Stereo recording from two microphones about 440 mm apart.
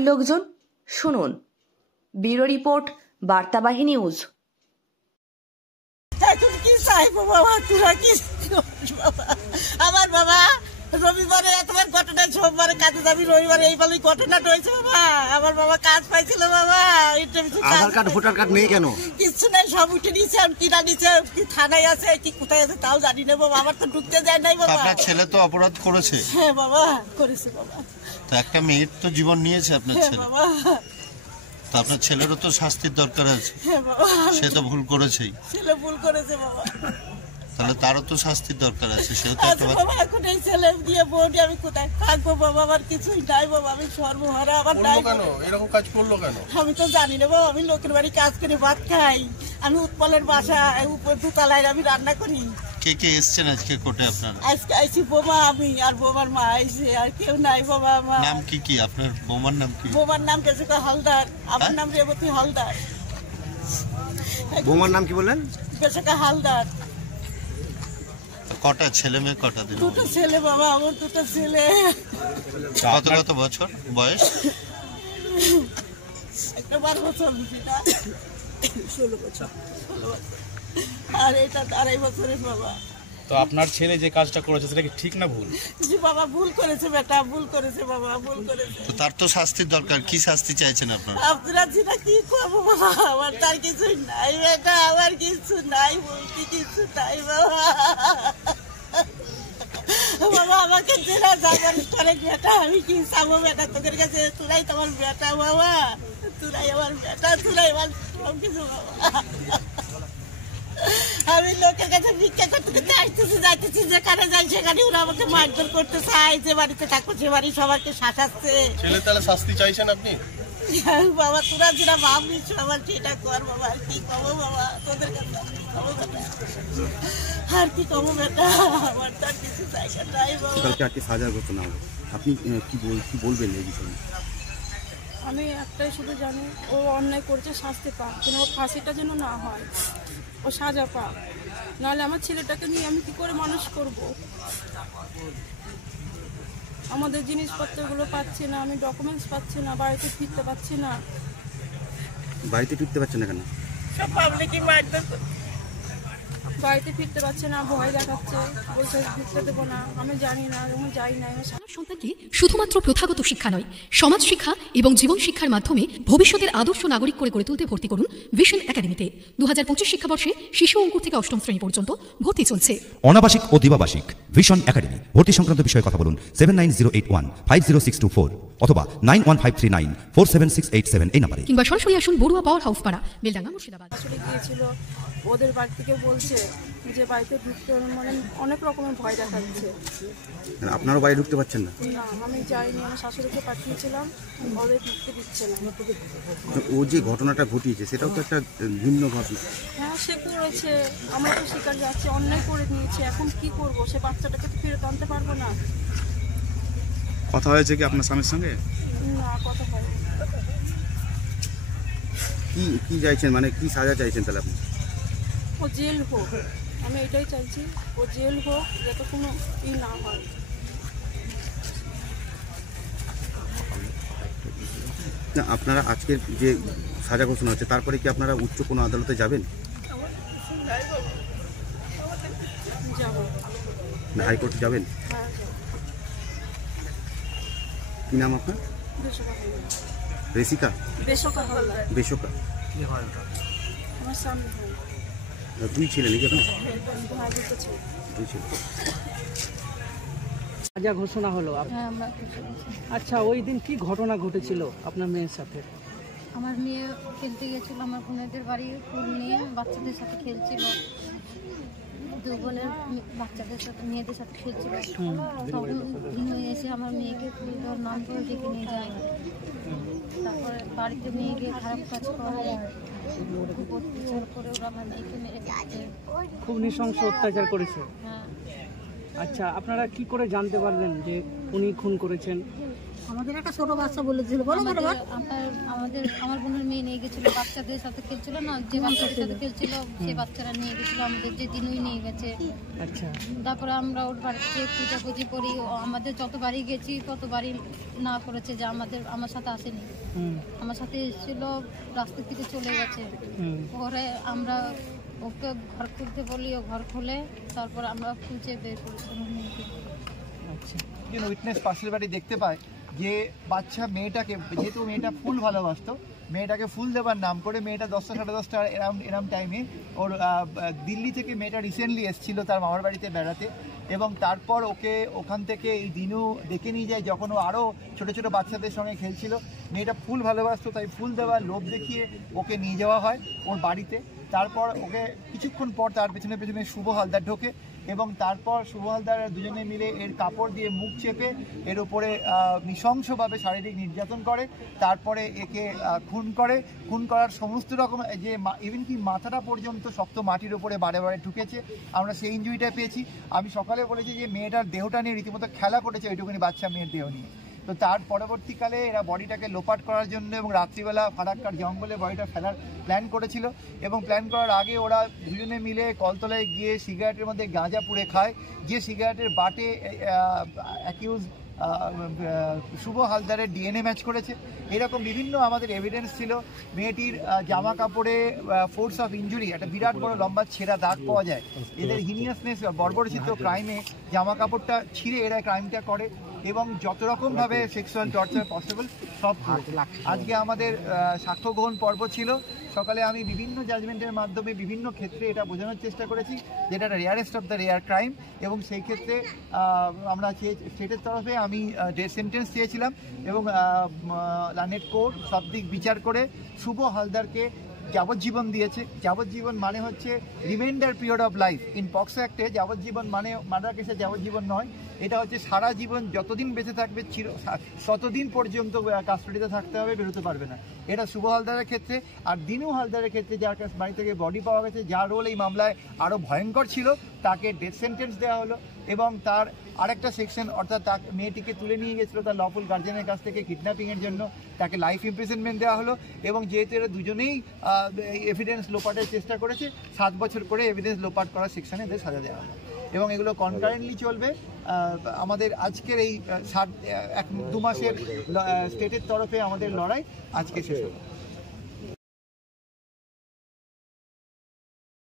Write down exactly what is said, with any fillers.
লোকজন শুনুন bureau report বার্তাবাহী news. এখন কি চাইবো বাবা, তোরা কি বাবা? আমার বাবা রবিবারে এতবার ঘটনা, সোমবারে কাজে যাবি, রবিবারে এই বলেই ঘটনাটা হয়েছে বাবা। আমার বাবা কাজ পাইছিল বাবা, আধার কার্ড ভোটার কার্ড নেই কেন? কিছু নাই, সব উঠে নিচ্ছে, কিনা নিচ্ছে, কি থানায় আছে কি কোথায় আছে তাও জানি না বাবা। আমার তো ঢুকতে যায় নাই বাবা। আপনার ছেলে তো অপরাধ করেছে? হ্যাঁ বাবা করেছে বাবা। তো একটা মেয়ের তো জীবন নিয়েছে আপনার ছেলে বাবা, তো আপনার ছেলেরও তো শাস্তির দরকার আছে। হ্যাঁ বাবা, সে তো ভুল করেছেই। ছেলে ভুল করেছে বাবা, তাহলে তারও তো শাস্তির দরকার আছে। সেও তো একটা বাবা, এখন এই ছেলে দিয়ে বউটি আমি কোথায় থাকবো বাবা? আমার কিছুই নাই বাবা, আমি সর্বহারা। আমার নাই কেন এরকম কাজ করলো কেন আমি তো জানি না বাবা। আমি লোকের বাড়ি কাজ করে ভাত খাই, আমি উৎপলের বাসা উপর দুতলায় আমি রান্না করি। কে কে এসছেন আজকে কোর্টে আপনার? আজকে আইছি বোমা, আমি আর বোমার মা আইছে, আর কেউ নাই বাবা। আমার নাম কি কি? আপনার বোমার নাম কি? বোমার নাম কেছে হালদার, আমার নাম রেবতী হালদার। বোমার নাম কি বলেন? বেশকা হালদার। কটা ছেলে মেয়ে? কটা দিন? দুটো ছেলে বাবা, আমার দুটো ছেলে। কত কত বছর বয়স? একটা বারো বছর, ষোলো বছর, আর এটা আড়াই বছরের বাবা। তো আপনার ছেলে যে কাজটা করেছে সেটা কি ঠিক না ভুল? জি বাবা ভুল করেছে, বেটা ভুল করেছে বাবা, ভুল করেছে। তো তার তো শাস্তির দরকার। কি শাস্তি চাইছেন আপনারা? আপনারা যেটা কি করবো বাবা, আমার তার কিছু নাই বেটা, আমার কিছু নাই, বলতে কিছু নাই বাবা। বাবা আমাকে জেলা যাবার করে বেটা, আমি কি চাবো বেটা তোদের কাছে? তোরাই তোমার বেটা বাবা, তোরাই আমার বেটা, তোরাই আমার সব কিছু বাবা। আমি লোকের কাছে ভিক্ষা করতে আসতেছি, যাইতেছি, যেখানে যাই সেখানে ওরা আমাকে মারধর করতে চায়। যে বাড়িতে থাকবো সে বাড়ি সবাইকে শাসাচ্ছে। ছেলে তাহলে শাস্তি চাইছেন আপনি? বাবা তোরা যেটা ভাবিস আমার সেটা কর বাবা, আর কি কমো বাবা তোদের কাছে, আর কি কমো বেটা, আমার তার কিছু জায়গা নাই বাবা। কালকে সাজার ঘটনা হবে, আপনি কি বলবেন এই বিষয়ে? আমি একটাই শুধু জানি, ও অন্যায় করছে, শাস্তি পাক, কিন্তু ও ফাঁসিটা যেন না হয়, ও সাজা পাক, নাহলে আমার ছেলেটাকে নিয়ে আমি কি করে মানুষ করব? আমাদের জিনিসপত্রগুলো পাচ্ছি না, আমি ডকুমেন্টস পাচ্ছি না, বাড়িতে ফিরতে পারছি না। বাড়িতে ফিরতে পারছি না কেন? সব পাবলিকই মারতেছে, বাড়িতে ফিরতে পারছে না, ভয় দেখাচ্ছে, বলছে ফিরতে দেবো না। আমি জানি না, আমি যাই না। আমার সন্তানকে শুধুমাত্র প্রথাগত শিক্ষা নয়, সমাজ শিক্ষা এবং জীবন শিক্ষার মাধ্যমে ভবিষ্যতের আদর্শ নাগরিক করে গড়ে তুলতে ভর্তি করুন ভিশন একাডেমিতে। দু হাজার পঁচিশ শিক্ষাবর্ষে শিশু অঙ্কুর থেকে অষ্টম শ্রেণী পর্যন্ত ভর্তি চলছে। অনাবাসিক ও দ্বিবাসিক ভিশন একাডেমি। ভর্তি সংক্রান্ত বিষয়ে কথা বলুন seven nine zero eight one five zero six two four অথবা nine one five three nine four seven six eight seven এই নাম্বারে, কিংবা সরাসরি আসুন বড়ুয়া পাওয়ার হাউস পাড়া, বেলডাঙ্গা, মুর্শিদাবাদ। আসলে গিয়েছিল, ওদের বাড়ি থেকে বলছে যে বাড়িতে ঢুকতে মানে অনেক রকমের ভয় দেখাচ্ছে। আপনারও বাড়ি ঢুকতে পারছেন না? না আমি যাইনি, আমি শাশুড়িকে পাঠিয়েছিলাম, ওদের ঢুকতে দিচ্ছে না। ও যে ঘটনাটা ঘটিয়েছে সেটাও তো একটা ভিন্ন ঘটনা। হ্যাঁ সে করেছে, আমরা তো শিকার যাচ্ছি, অন্যায় করে নিয়েছে, এখন কি করব? সে বাচ্চাটাকে তো ফেরত আনতে পারবো না। কথা হয়েছে কি আপনার স্বামীর সঙ্গে? না কথা হয়নি। কি কি চাইছেন, মানে কি সাজা চাইছেন তাহলে আপনি? ও জেল হোক, আমি এটাই চাইছি, ও জেল হোক, যাতে কোনো ই না হয়। না আপনারা আজকের যে সাজা ঘোষণা হচ্ছে তারপরে কি আপনারা উচ্চ কোনো আদালতে যাবেন? হাইকোর্টে যাবেন? কি নাম আপনার? রেসিকা? বেশকা। দুই ছেলে নাকি আপনার? দুই ছেলে। যা ঘোষণা হলো, আচ্ছা ওই দিন কি ঘটনা ঘটেছিল আপনার মেয়ের সাথে? আমার মেয়ে খেলতে গেছিল আমার বোনেদের বাড়ি, ফুল নিয়ে বাচ্চাদের সাথে খেলছিল, দু বোনের বাচ্চাদের সাথে মেয়েদের সাথে খেলছিল। তখন এসে আমার মেয়েকে ফুল দেওয়ার নাম করে ডেকে নিয়ে যায়, তারপরে বাড়িতে নিয়ে গিয়ে খারাপ কাজ করে, অত্যাচার করে ওরা আমার মেয়েকে মেরে দিচ্ছে, খুব নৃশংস অত্যাচার করেছে। হ্যাঁ। আচ্ছা আপনারা কি করে জানতে পারলেন যে উনি খুন করেছেন? আমাদের একটা ছোট বাচ্চা বলেছিল, আমাদের আমার বোনের মেয়ে নিয়ে গেছিল, বাচ্চাদের সাথে খেলছিল না, যে বাচ্চাদের সাথে খেলছিল সে বাচ্চারা নিয়ে গেছিল আমাদের, যে দিনই নিয়ে গেছে। আচ্ছা। তারপরে আমরা ওর বাড়িতে খোঁজাখুঁজি করি, আমাদের যত বাড়ি গেছি তত বাড়ি না করেছে যে আমাদের আমার সাথে আসেনি, আমার সাথে এসেছিল, রাস্তা থেকে চলে গেছে। পরে আমরা ওকে ঘর খুলতে বলি, ও ঘর খুলে তারপর আমরা খুঁজে বের করেছি। আচ্ছা। উইটনেস পাশের বাড়ি দেখতে পায় যে বাচ্চা মেয়েটাকে, যেহেতু মেয়েটা ফুল ভালোবাসতো, মেয়েটাকে ফুল দেবার নাম করে মেয়েটা দশটা সাড়ে দশটা এরম এরম টাইমে ওর দিল্লি থেকে মেয়েটা রিসেন্টলি এসেছিলো তার মামার বাড়িতে বেড়াতে, এবং তারপর ওকে ওখান থেকে এই দিনু ডেকে নিয়ে যায় যখন ও আরও ছোটো ছোটো বাচ্চাদের সঙ্গে খেলছিল। মেয়েটা ফুল ভালোবাসতো, তাই ফুল দেওয়ার লোভ দেখিয়ে ওকে নিয়ে যাওয়া হয় ওর বাড়িতে। তারপর ওকে কিছুক্ষণ পর তার পেছনে পেছনে শুভ হালদার ঢোকে, এবং তারপর শুভ হালদার দুজনে মিলে এর কাপড় দিয়ে মুখ চেপে এর উপরে নৃশংসভাবে শারীরিক নির্যাতন করে, তারপরে একে খুন করে। খুন করার সমস্ত রকম, যে ইভেন কি মাথাটা পর্যন্ত শক্ত মাটির উপরে বারে বারে ঢুকেছে, আমরা সেই ইনজুরিটা পেয়েছি। আমি সকালে বলেছি যে মেয়েটার দেহটা নিয়ে রীতিমতো খেলা করেছে ওইটুকুনি বাচ্চা মেয়ের দেহ নিয়ে। তো তার পরবর্তীকালে এরা বডিটাকে লোপাট করার জন্য এবং রাত্রিবেলা ফারাক্কার জঙ্গলে বডিটা ফেলার প্ল্যান করেছিল, এবং প্ল্যান করার আগে ওরা দুজনে মিলে কলতলায় গিয়ে সিগারেটের মধ্যে গাঁজা পুড়ে খায়, যে সিগারেটের বাটে অ্যাকিউজ শুভ হালদারের ডিএনএ ম্যাচ করেছে। এরকম বিভিন্ন আমাদের এভিডেন্স ছিল। মেয়েটির জামা কাপড়ে ফোর্স অফ ইঞ্জুরি, একটা বিরাট বড় লম্বা ছেঁড়া দাগ পাওয়া যায়। এদের হিনিয়াসনেস বর্বরচিত ক্রাইমে জামা কাপড়টা ছিঁড়ে এরা ক্রাইমটা করে, এবং যত রকমভাবে সেক্সুয়াল টর্চার পসিবল সব। আজকে আমাদের সাক্ষ্য গ্রহণ পর্ব ছিল। সকালে আমি বিভিন্ন জাজমেন্টের মাধ্যমে বিভিন্ন ক্ষেত্রে এটা বোঝানোর চেষ্টা করেছি যেটা একটা rarest of the rare crime, এবং সেই ক্ষেত্রে আমরা স্টেটের তরফে আমি ডেথ সেন্টেন্স চেয়েছিলাম, এবং লানেট কোর্ট সব দিক বিচার করে শুভ হালদারকে যাবজ্জীবন দিয়েছে। যাবজ্জীবন মানে হচ্ছে reminder period of life. In POCSO অ্যাক্টে যাবজ্জীবন মানে মার্ডার কেসে যাবজ্জীবন নয়, এটা হচ্ছে সারা জীবন, যতদিন বেঁচে থাকবে চির ততদিন পর্যন্ত কাস্টডিতে থাকতে হবে, বেরোতে পারবে না। এটা শুভ হালদারের ক্ষেত্রে। আর দিনু হালদারের ক্ষেত্রে যার কাছে বাড়ি থেকে বডি পাওয়া গেছে, যার রোল এই মামলায় আরও ভয়ঙ্কর ছিল, তাকে ডেথ সেন্টেন্স দেওয়া হলো, এবং তার আরেকটা সেকশন, অর্থাৎ তার মেয়েটিকে তুলে নিয়ে গেছিলো তার লফুল গার্জিয়ানের কাছ থেকে কিডন্যাপিংয়ের জন্য, তাকে লাইফ ইমপ্রিজনমেন্ট দেওয়া হলো, এবং যেহেতু এরা দুজনেই এভিডেন্স লোপাটের চেষ্টা করেছে, সাত বছর করে এভিডেন্স লোপাট করার সেকশনে এদের সাজা দেওয়া হলো, এবং এগুলো কনকারেন্টলি চলবে। আমাদের আজকের এই সাত এক দু মাসের স্টেটের তরফে আমাদের লড়াই আজকে শেষ হলো।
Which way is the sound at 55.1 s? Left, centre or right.
Right.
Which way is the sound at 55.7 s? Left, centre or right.
Right.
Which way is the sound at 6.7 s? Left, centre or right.
Right.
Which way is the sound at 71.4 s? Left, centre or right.
Right.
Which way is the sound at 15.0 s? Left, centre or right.
Right.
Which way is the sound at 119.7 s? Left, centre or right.
Right.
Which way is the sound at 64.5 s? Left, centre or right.
Right.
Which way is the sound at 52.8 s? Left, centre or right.
Right.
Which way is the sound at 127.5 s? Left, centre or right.
Right.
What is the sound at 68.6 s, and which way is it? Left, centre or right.
Speech, right.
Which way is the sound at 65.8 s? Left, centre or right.
Right.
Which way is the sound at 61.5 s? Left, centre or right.
Right.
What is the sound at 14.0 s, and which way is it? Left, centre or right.
Speech, right.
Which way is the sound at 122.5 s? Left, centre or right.
Right.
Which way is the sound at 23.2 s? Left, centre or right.
Right.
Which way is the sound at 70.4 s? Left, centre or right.
Right.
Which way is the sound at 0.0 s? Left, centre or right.
Centre.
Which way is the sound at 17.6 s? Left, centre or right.
Right.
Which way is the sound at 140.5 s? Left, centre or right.
Right.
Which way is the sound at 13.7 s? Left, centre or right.
Right.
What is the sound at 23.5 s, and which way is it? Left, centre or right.
Speech, right.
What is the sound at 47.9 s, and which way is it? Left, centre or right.
Speech, right.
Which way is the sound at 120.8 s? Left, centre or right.
Right.